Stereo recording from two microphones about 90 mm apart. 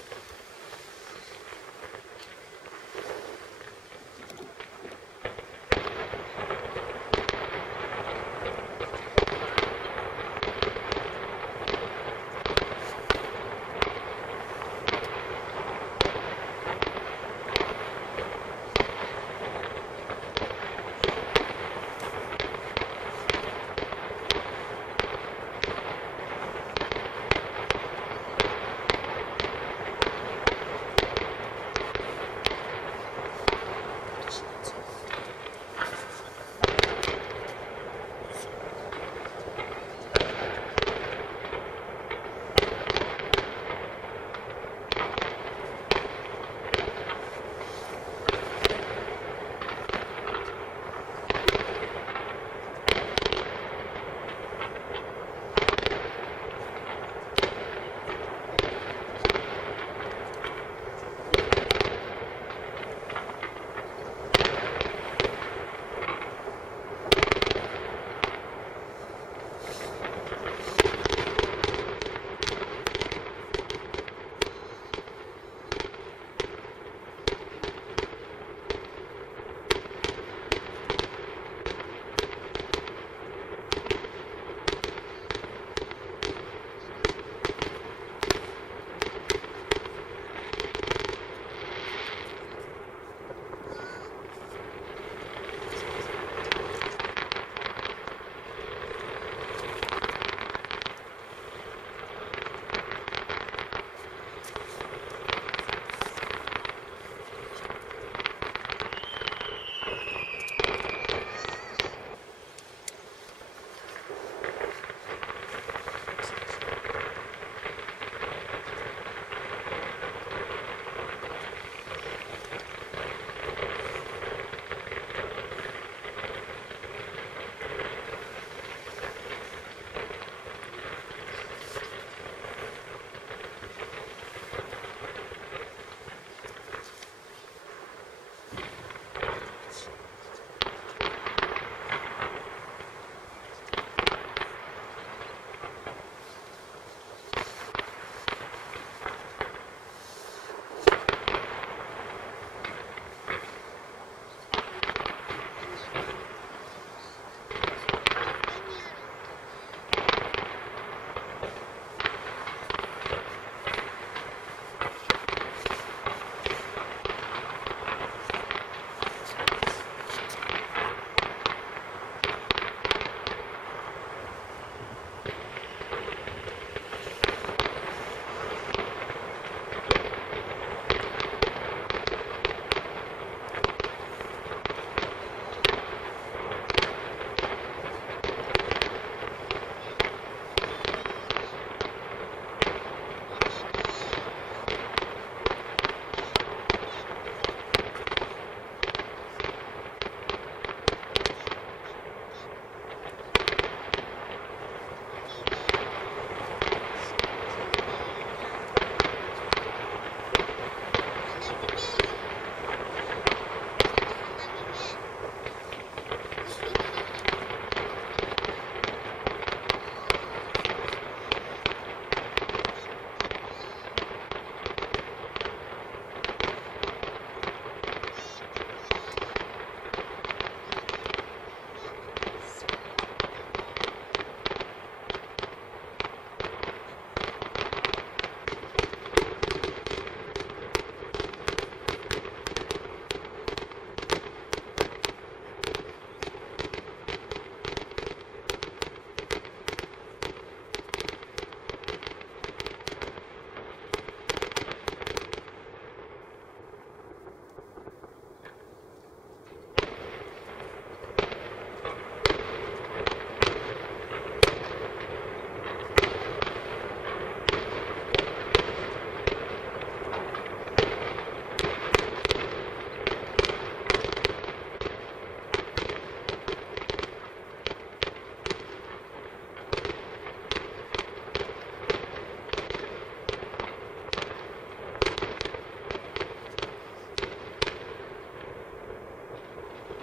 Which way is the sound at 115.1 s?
15° left (ahead or behind).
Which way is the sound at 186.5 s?
5° left (ahead or behind).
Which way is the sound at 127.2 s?
15° left (ahead or behind).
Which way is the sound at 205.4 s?
10° left (ahead or behind).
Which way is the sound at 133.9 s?
10° left (ahead or behind).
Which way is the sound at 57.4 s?
15° left (ahead or behind).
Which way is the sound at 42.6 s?
5° left (ahead or behind).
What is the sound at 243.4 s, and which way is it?
Fireworks, 5° left (ahead or behind).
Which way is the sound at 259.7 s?
5° left (ahead or behind).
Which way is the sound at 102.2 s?
5° left (ahead or behind).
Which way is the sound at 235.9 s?
5° left (ahead or behind).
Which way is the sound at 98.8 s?
10° left (ahead or behind).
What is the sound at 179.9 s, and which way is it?
Fireworks, 15° left (ahead or behind).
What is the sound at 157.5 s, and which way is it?
Fireworks, 10° left (ahead or behind).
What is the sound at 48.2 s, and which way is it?
Fireworks, 5° left (ahead or behind).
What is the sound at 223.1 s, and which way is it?
Fireworks, 5° left (ahead or behind).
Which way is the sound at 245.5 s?
10° left (ahead or behind).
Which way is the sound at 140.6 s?
10° left (ahead or behind).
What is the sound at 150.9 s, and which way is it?
Fireworks, 10° left (ahead or behind).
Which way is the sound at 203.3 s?
5° left (ahead or behind).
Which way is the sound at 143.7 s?
10° left (ahead or behind).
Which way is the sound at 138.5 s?
10° left (ahead or behind).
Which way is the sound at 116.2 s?
10° left (ahead or behind).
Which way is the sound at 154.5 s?
10° left (ahead or behind).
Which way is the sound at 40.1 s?
10° left (ahead or behind).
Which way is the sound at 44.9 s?
5° left (ahead or behind).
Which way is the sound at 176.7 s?
10° left (ahead or behind).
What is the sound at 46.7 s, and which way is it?
Fireworks, 10° left (ahead or behind).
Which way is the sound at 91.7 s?
5° left (ahead or behind).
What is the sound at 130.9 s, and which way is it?
Vehicle, 10° left (ahead or behind).